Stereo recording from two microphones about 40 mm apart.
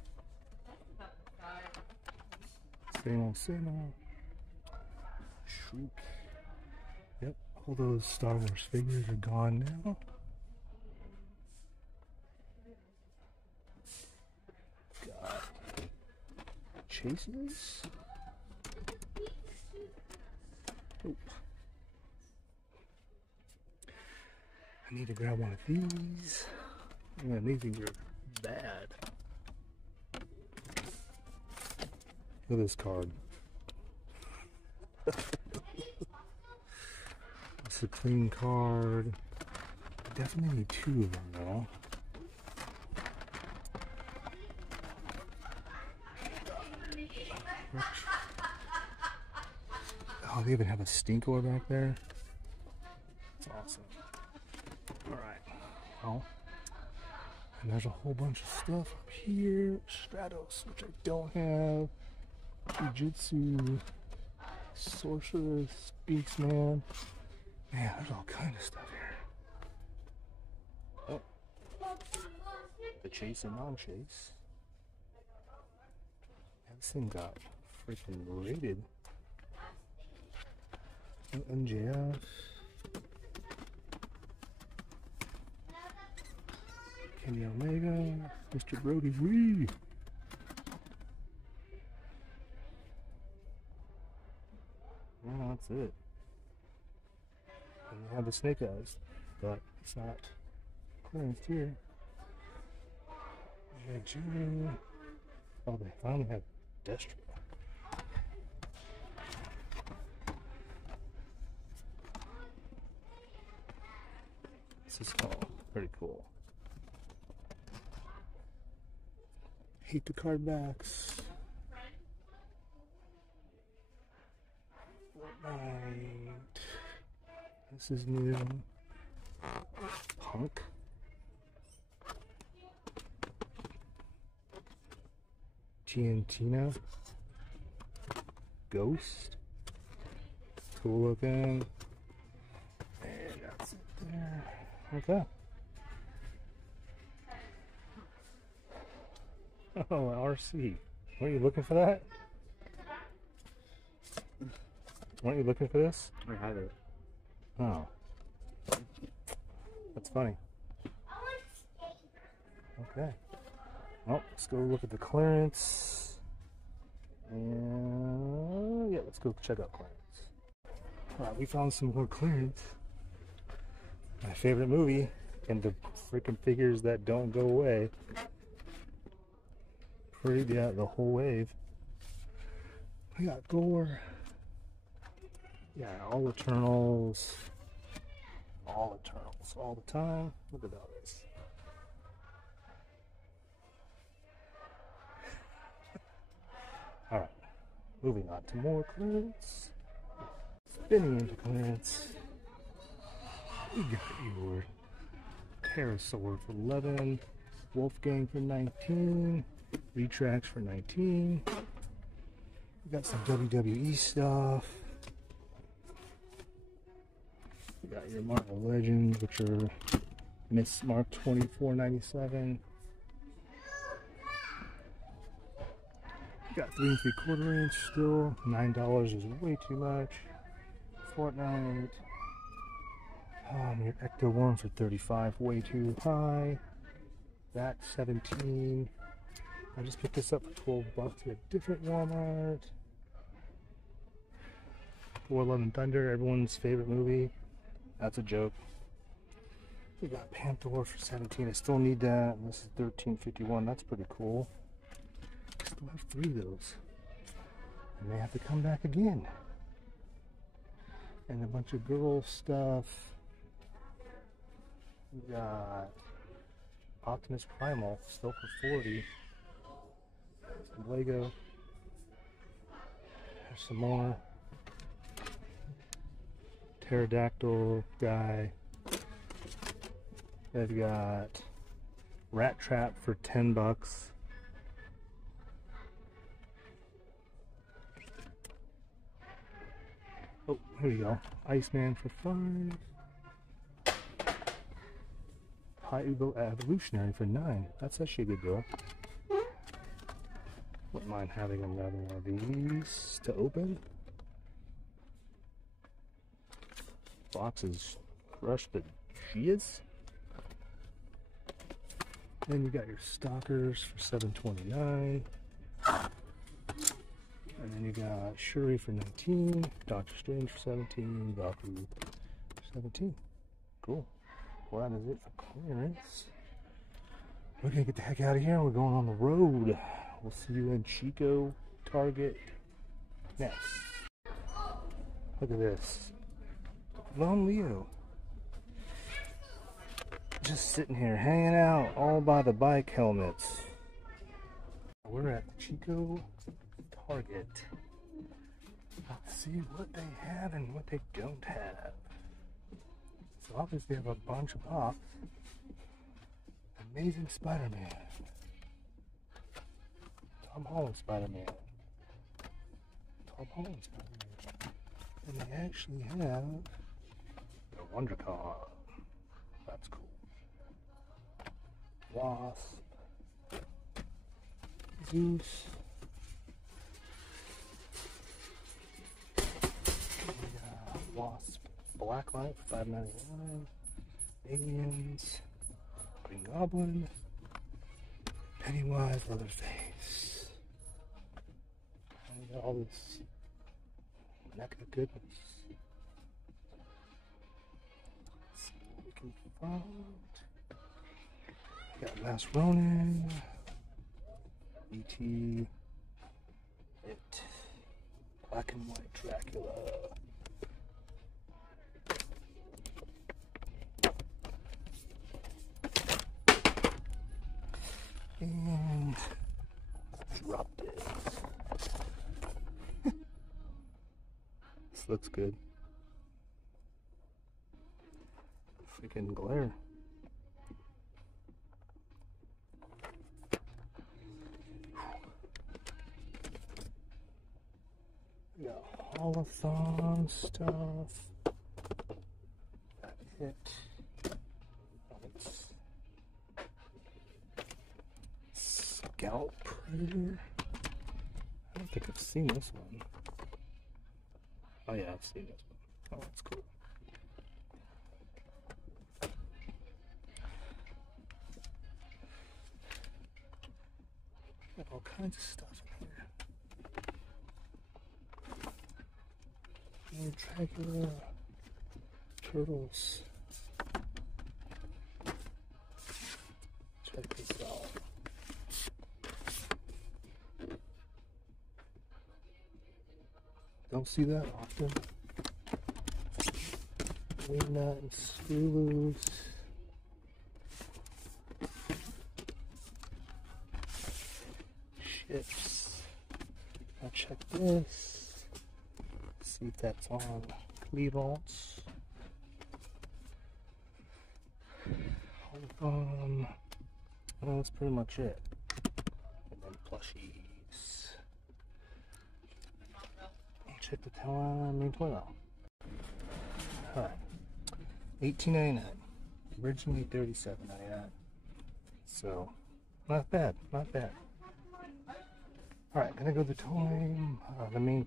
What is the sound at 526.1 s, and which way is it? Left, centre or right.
Speech, right.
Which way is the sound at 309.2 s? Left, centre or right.
Right.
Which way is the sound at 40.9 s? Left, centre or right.
Centre.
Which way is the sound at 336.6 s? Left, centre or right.
Centre.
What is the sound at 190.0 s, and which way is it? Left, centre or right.
Speech, right.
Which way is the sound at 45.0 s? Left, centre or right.
Left.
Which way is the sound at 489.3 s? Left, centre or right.
Right.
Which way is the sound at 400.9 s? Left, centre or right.
Right.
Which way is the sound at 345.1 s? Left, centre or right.
Right.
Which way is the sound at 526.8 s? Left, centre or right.
Right.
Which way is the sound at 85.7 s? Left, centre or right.
Centre.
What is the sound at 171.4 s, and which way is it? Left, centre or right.
Speech, right.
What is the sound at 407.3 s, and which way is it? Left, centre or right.
Music, right.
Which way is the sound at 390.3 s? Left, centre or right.
Right.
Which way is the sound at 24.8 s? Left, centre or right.
Right.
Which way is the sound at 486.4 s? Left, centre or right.
Centre.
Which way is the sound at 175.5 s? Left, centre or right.
Right.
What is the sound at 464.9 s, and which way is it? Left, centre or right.
Beatboxing, right.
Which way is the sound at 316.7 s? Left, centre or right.
Centre.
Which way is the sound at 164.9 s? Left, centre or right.
Right.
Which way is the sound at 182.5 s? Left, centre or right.
Right.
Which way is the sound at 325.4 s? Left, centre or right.
Right.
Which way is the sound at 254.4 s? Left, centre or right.
Centre.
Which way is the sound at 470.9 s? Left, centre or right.
Centre.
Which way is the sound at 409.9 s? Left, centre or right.
Centre.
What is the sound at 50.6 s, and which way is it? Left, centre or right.
Speech, right.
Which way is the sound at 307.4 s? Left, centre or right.
Right.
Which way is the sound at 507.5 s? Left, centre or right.
Right.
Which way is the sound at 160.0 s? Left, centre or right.
Right.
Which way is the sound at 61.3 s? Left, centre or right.
Right.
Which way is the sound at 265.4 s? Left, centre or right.
Right.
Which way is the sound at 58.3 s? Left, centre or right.
Right.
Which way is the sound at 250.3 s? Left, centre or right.
Right.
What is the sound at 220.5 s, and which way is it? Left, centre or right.
Speech, right.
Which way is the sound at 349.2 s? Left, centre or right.
Right.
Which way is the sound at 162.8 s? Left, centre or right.
Right.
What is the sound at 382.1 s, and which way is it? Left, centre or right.
Speech, right.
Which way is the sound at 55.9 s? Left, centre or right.
Right.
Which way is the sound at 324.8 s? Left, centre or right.
Right.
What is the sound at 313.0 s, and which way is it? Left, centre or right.
Speech, right.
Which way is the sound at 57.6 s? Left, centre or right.
Right.